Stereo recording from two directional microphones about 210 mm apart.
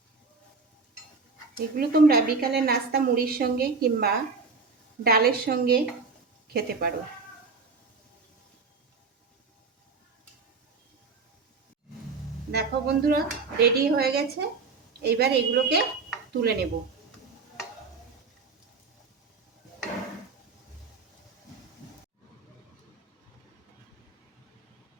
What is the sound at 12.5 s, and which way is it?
Speech, 50° right (ahead or behind).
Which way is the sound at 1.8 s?
45° right (ahead or behind).